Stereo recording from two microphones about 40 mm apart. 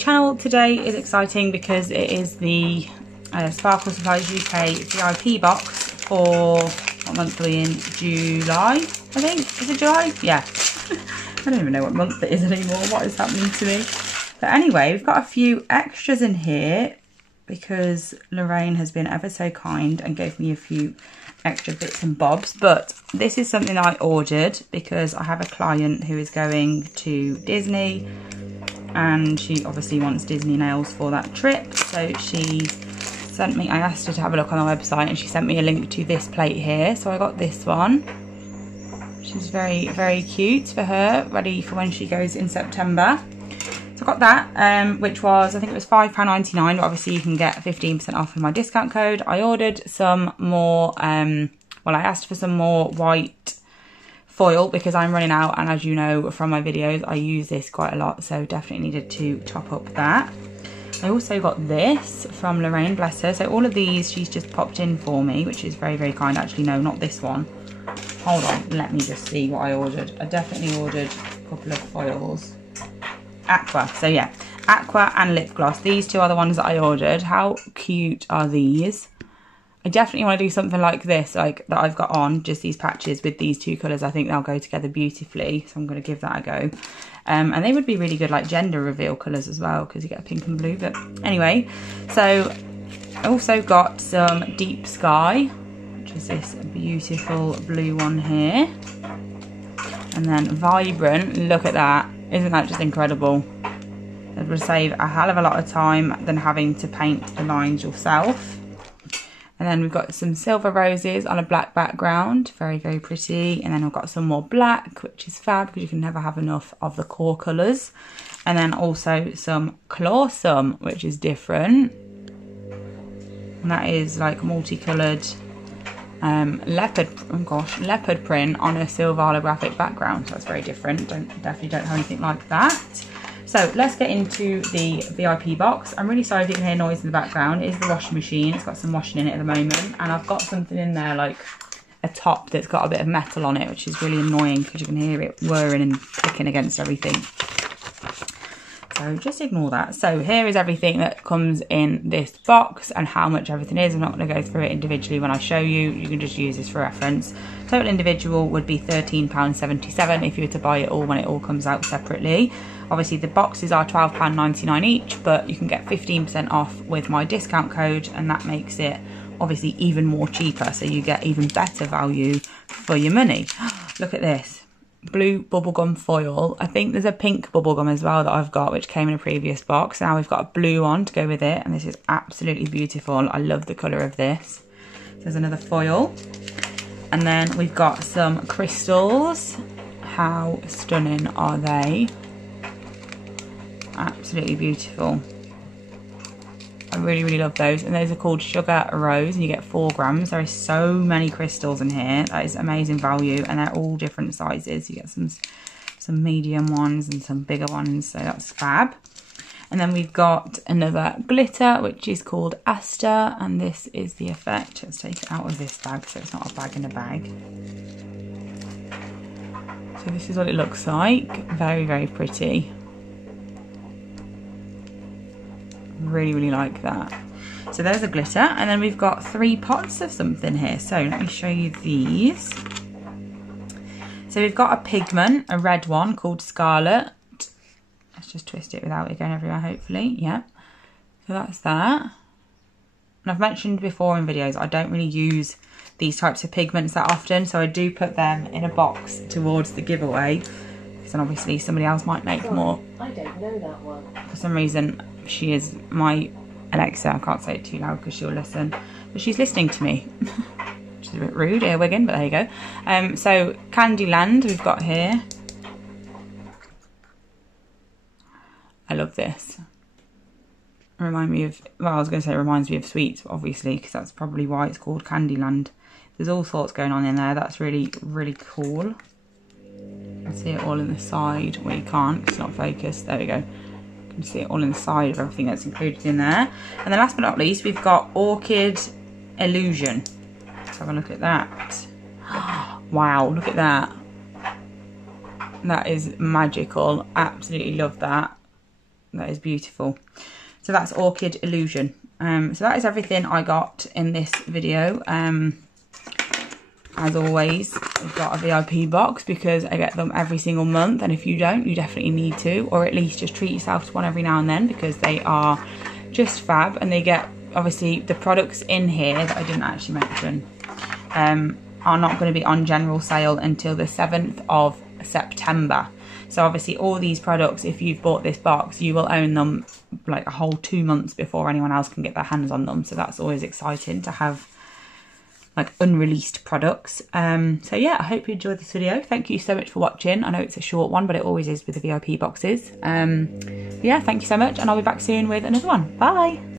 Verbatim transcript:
Channel today is exciting because it is the uh, Sparkle Supplies U K V I P box for, what month are we in? July, I think. Is it July? Yeah. I don't even know what month it is anymore. What is happening to me? But anyway, we've got a few extras in here because Lorraine has been ever so kind and gave me a few extra bits and bobs. But this is something I ordered because I have a client who is going to Disney and she obviously wants Disney nails for that trip. So she sent me, I asked her to have a look on the website and she sent me a link to this plate here. So I got this one. She's very, very cute for her, ready for when she goes in September. So I got that, um, which was, I think it was five pounds ninety-nine, but obviously you can get fifteen percent off with my discount code. I ordered some more, um, well, I asked for some more white foil because I'm running out, and as you know from my videos, I use this quite a lot, so definitely needed to top up that. I also got this from Lorraine, bless her. So all of these she's just popped in for me, which is very, very kind. Actually, no, not this one. Hold on, let me just see what I ordered. I definitely ordered a couple of foils. Aqua, so yeah, Aqua and lip gloss. These two are the ones that I ordered. How cute are these? I definitely want to do something like this, like that I've got on, just these patches with these two colours. I think they'll go together beautifully, so I'm going to give that a go. Um, and they would be really good like gender reveal colours as well, because you get a pink and blue. But anyway, so I also got some Deep Sky, which is this beautiful blue one here. And then Vibrant, look at that. Isn't that just incredible? It would save a hell of a lot of time than having to paint the lines yourself. And then we've got some silver roses on a black background. Very, very pretty. And then I've got some more black, which is fab because you can never have enough of the core colours. And then also some Clawsome, which is different. And that is like multicoloured um, leopard, oh gosh, leopard print on a silver holographic background. So that's very different. Don't, definitely don't have anything like that. So let's get into the V I P box. I'm really sorry if you can hear noise in the background. It is the washing machine. It's got some washing in it at the moment. And I've got something in there like a top that's got a bit of metal on it, which is really annoying because you can hear it whirring and clicking against everything. So just ignore that. So here is everything that comes in this box and how much everything is. I'm not going to go through it individually when I show you. You can just use this for reference. Total individual would be thirteen pounds seventy-seven if you were to buy it all when it all comes out separately. Obviously the boxes are twelve pounds ninety-nine each, but you can get fifteen percent off with my discount code, and that makes it obviously even more cheaper, so you get even better value for your money. Look at this, blue bubblegum foil. I think there's a pink bubblegum as well that I've got, which came in a previous box. Now we've got a blue one to go with it, and this is absolutely beautiful. I love the colour of this. There's another foil. And then we've got some crystals. How stunning are they? Absolutely beautiful. I really, really love those. And those are called Sugar Rose, and you get four grams. There are so many crystals in here. That is amazing value, and they're all different sizes. You get some, some medium ones and some bigger ones, so that's fab. And then we've got another glitter, which is called Aster, and this is the effect. Let's take it out of this bag, so it's not a bag in a bag. So this is what it looks like. Very, very pretty. Really, really like that. So there's a glitter, and then we've got three pots of something here. So let me show you these. So we've got a pigment, a red one called Scarlet. Let's just twist it without it going everywhere, hopefully. Yeah. So that's that. And I've mentioned before in videos, I don't really use these types of pigments that often, so I do put them in a box towards the giveaway, because then obviously somebody else might make more. I don't know that one. For some reason, she is my Alexa. I can't say it too loud because she'll listen, but she's listening to me. Which is a bit rude, earwigging, but there you go. Um, so Candyland we've got here. I love this. Remind me of, well, I was going to say it reminds me of sweets, obviously, because that's probably why it's called Candyland. There's all sorts going on in there. That's really, really cool. You can see it all in the side. Well, you can't, it's not focused. There we go. You can see it all in the side of everything that's included in there. And then last but not least, we've got Orchid Illusion. Let's have a look at that. Wow, look at that. That is magical. Absolutely love that. That is beautiful. So that's Orchid Illusion. Um, so that is everything I got in this video. Um, as always, I've got a V I P box because I get them every single month, and if you don't, you definitely need to, or at least just treat yourself to one every now and then, because they are just fab, and they get, obviously, the products in here that I didn't actually mention um, are not going to be on general sale until the seventh of September. So obviously all these products, if you've bought this box, you will own them like a whole two months before anyone else can get their hands on them. So that's always exciting to have like unreleased products. Um, so yeah, I hope you enjoyed this video. Thank you so much for watching. I know it's a short one, but it always is with the V I P boxes. Um, yeah, thank you so much, and I'll be back soon with another one. Bye.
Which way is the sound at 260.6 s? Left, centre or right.
Centre.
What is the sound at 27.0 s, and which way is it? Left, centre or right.
Speech, right.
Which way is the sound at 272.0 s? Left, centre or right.
Right.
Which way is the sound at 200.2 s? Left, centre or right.
Right.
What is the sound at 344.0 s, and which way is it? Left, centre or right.
Speech, right.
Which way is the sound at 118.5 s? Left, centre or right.
Right.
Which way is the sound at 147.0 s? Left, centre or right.
Centre.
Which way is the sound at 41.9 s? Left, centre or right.
Right.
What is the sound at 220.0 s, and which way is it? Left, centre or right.
Speech, centre.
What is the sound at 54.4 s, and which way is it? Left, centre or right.
Speech, right.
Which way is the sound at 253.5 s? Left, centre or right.
Centre.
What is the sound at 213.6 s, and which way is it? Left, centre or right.
Speech, right.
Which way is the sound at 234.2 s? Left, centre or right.
Right.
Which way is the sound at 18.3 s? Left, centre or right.
Right.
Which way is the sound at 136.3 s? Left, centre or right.
Centre.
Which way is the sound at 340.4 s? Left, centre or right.
Right.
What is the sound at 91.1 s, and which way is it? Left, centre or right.
Speech, right.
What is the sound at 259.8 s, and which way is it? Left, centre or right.
Speech, right.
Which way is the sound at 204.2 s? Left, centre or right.
Right.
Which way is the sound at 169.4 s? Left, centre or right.
Right.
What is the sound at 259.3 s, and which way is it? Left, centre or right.
Speech, right.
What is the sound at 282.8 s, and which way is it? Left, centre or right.
Speech, centre.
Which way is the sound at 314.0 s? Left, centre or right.
Centre.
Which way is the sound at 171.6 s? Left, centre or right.
Right.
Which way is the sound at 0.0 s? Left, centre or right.
Right.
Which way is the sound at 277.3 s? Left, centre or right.
Right.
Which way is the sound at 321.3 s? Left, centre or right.
Right.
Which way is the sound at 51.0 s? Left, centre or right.
Right.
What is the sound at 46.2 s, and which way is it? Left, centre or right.
Speech, right.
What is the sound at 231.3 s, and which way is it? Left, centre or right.
Speech, right.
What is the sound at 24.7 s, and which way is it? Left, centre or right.
Speech, right.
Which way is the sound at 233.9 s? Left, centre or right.
Right.